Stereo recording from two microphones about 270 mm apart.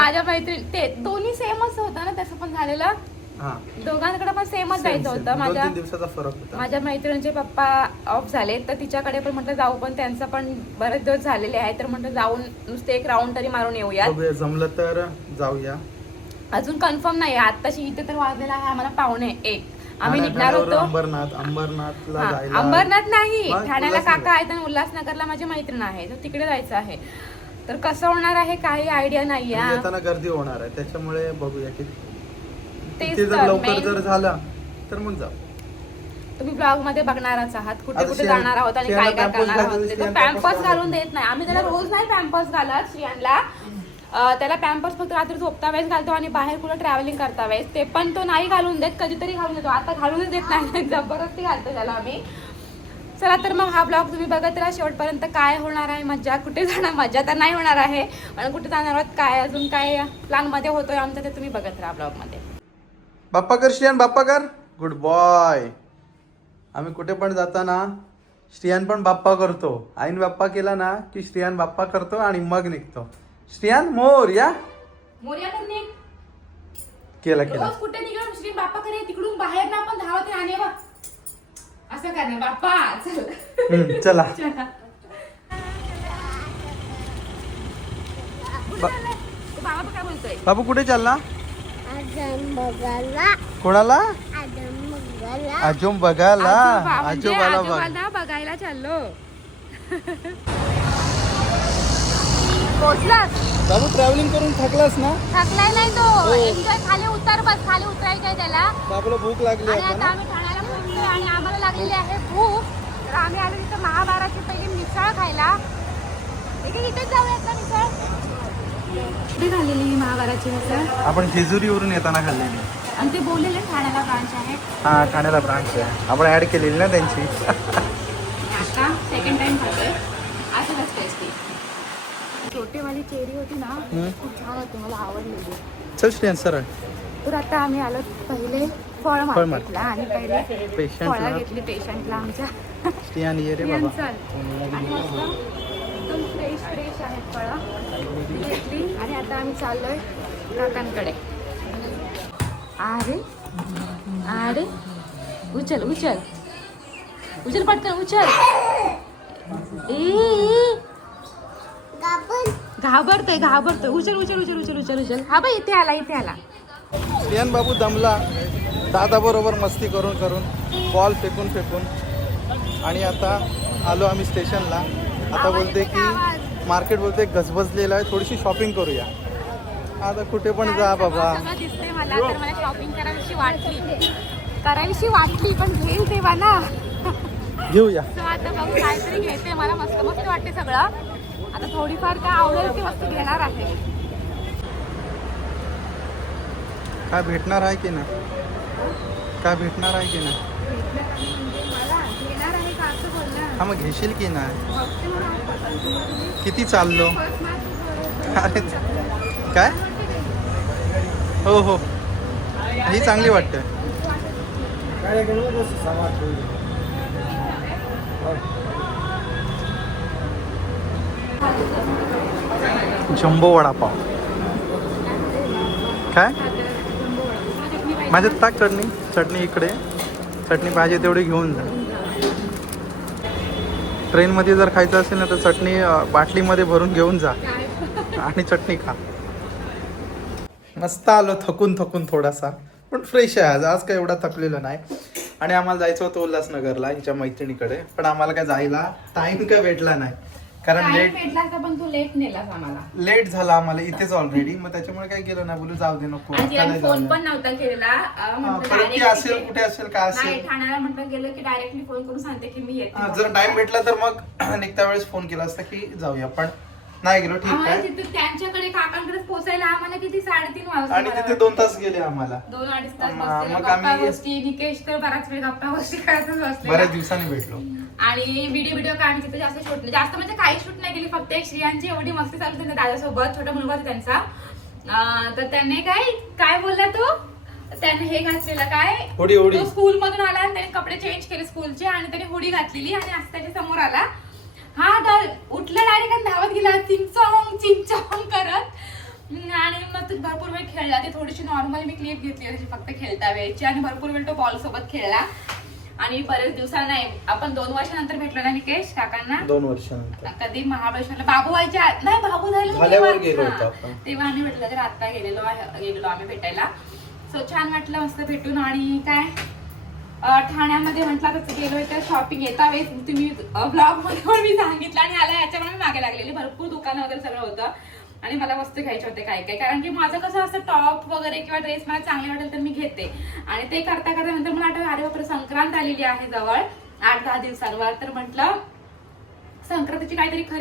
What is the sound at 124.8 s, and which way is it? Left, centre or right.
Speech, centre.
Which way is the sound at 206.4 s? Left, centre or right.
Centre.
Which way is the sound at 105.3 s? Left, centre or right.
Centre.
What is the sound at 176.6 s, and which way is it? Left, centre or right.
Speech, centre.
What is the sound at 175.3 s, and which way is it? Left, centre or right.
A woman's voice, centre.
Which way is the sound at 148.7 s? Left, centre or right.
Centre.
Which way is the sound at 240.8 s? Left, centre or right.
Centre.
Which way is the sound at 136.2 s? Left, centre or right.
Centre.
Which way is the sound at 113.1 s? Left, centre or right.
Centre.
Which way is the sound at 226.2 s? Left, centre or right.
Centre.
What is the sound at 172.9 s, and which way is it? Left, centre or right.
Speech, centre.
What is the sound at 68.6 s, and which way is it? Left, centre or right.
A man's voice, centre.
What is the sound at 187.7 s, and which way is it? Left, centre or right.
Speech, right.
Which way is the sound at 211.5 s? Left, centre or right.
Centre.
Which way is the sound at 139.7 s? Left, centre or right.
Centre.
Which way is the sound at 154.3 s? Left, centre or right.
Centre.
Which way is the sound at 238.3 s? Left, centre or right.
Centre.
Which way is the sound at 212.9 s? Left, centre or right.
Centre.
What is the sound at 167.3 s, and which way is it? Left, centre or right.
Speech, centre.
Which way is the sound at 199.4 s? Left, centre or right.
Centre.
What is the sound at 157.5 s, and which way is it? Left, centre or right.
A woman's voice, centre.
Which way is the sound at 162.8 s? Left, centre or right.
Left.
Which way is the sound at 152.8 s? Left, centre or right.
Centre.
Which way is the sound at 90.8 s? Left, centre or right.
Centre.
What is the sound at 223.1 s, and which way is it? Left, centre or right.
Speech, centre.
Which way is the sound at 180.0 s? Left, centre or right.
Centre.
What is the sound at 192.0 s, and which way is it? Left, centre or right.
Speech, centre.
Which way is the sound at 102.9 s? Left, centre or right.
Centre.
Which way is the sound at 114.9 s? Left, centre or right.
Centre.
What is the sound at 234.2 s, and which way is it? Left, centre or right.
Speech, centre.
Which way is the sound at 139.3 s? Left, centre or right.
Centre.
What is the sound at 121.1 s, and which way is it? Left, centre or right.
Speech, centre.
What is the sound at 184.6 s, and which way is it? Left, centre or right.
Speech, centre.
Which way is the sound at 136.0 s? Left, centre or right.
Centre.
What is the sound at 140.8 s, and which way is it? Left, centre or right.
A woman's voice, centre.